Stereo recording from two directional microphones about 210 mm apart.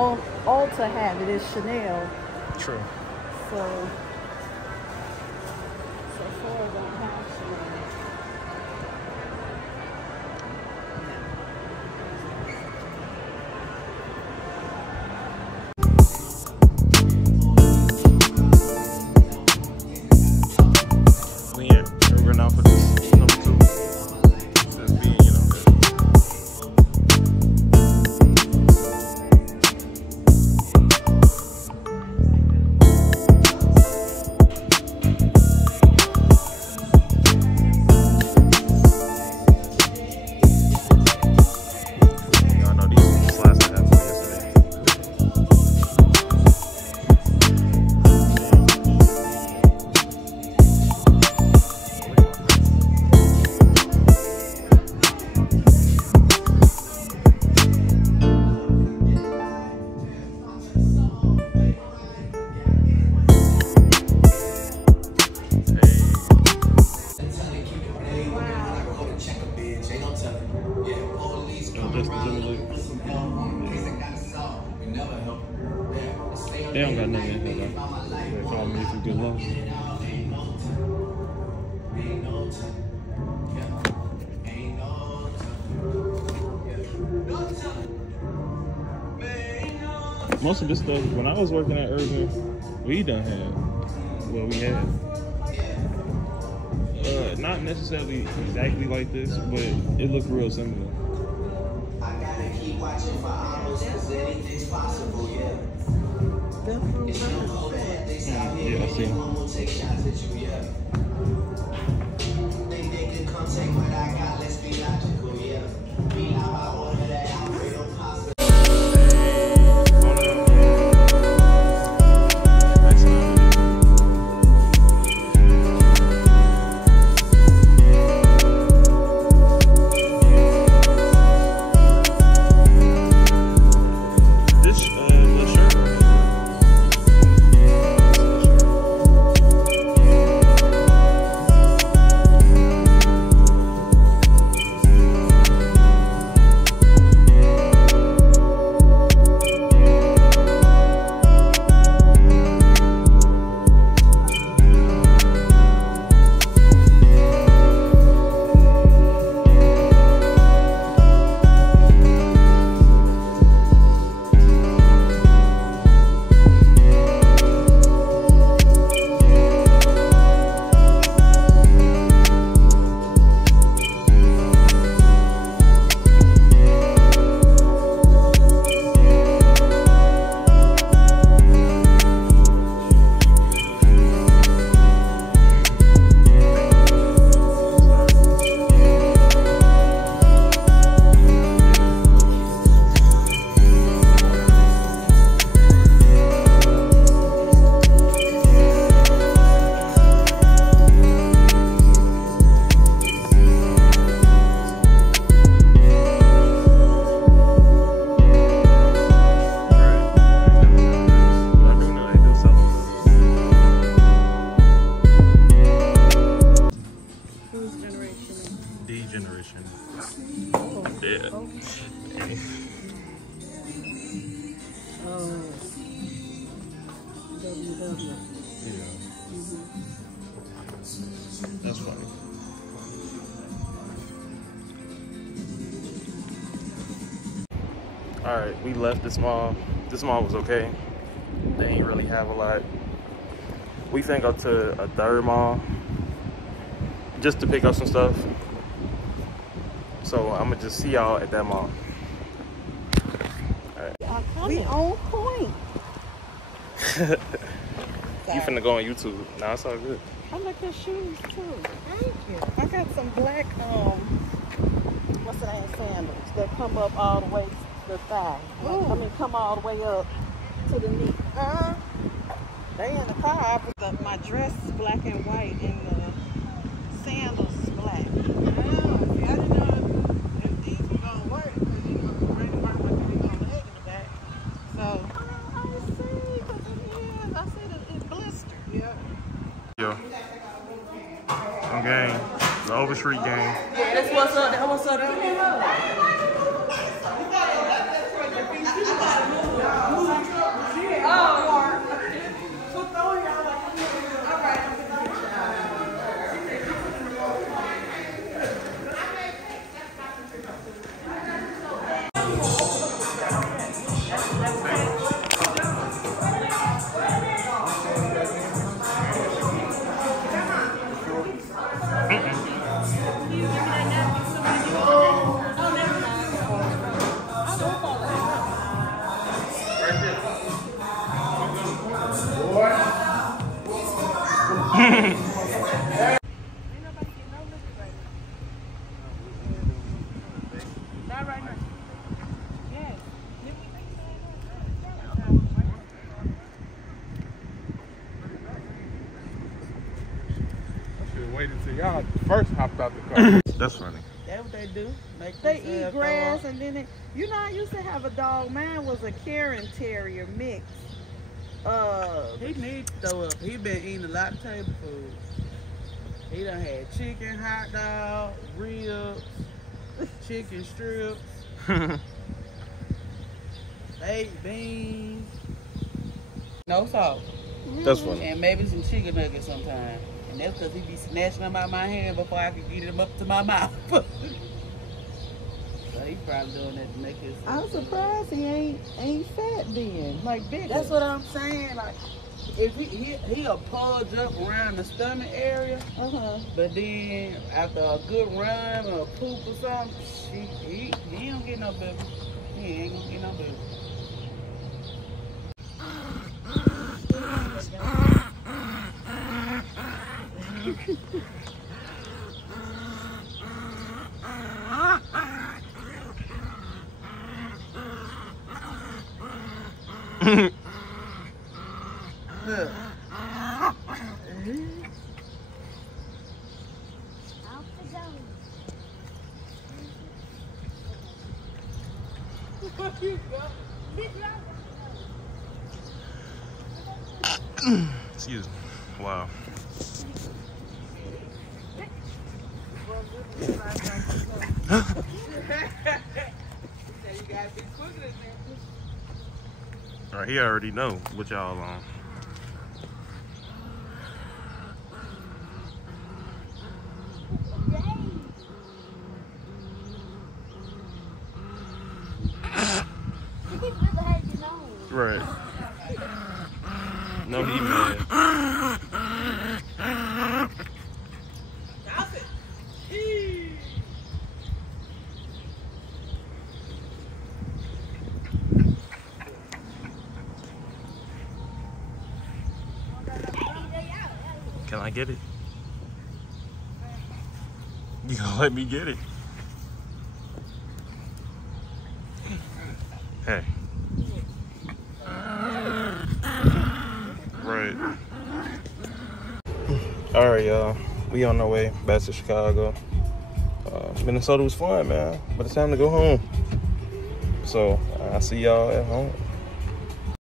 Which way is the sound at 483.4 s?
30° right (ahead or behind).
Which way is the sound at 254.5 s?
10° right (ahead or behind).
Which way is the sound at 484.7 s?
5° left (ahead or behind).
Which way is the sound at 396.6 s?
50° right (ahead or behind).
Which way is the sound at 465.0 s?
20° right (ahead or behind).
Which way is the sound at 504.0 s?
Centre (ahead or behind).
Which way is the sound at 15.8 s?
Centre (ahead or behind).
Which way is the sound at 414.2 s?
10° left (ahead or behind).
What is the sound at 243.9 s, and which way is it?
Speech, 10° right (ahead or behind).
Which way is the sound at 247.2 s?
Centre (ahead or behind).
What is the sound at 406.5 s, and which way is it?
Horse, 5° left (ahead or behind).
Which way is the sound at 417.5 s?
Centre (ahead or behind).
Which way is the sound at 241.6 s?
25° left (ahead or behind).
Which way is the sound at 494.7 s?
5° left (ahead or behind).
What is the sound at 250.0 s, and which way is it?
Speech, centre (ahead or behind).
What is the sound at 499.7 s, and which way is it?
Speech, centre (ahead or behind).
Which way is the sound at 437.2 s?
5° left (ahead or behind).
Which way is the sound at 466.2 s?
10° right (ahead or behind).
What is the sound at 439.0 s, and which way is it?
Vehicle, centre (ahead or behind).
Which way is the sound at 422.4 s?
Centre (ahead or behind).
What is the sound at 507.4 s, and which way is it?
Speech, 5° left (ahead or behind).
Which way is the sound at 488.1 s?
5° left (ahead or behind).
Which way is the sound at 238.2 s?
Centre (ahead or behind).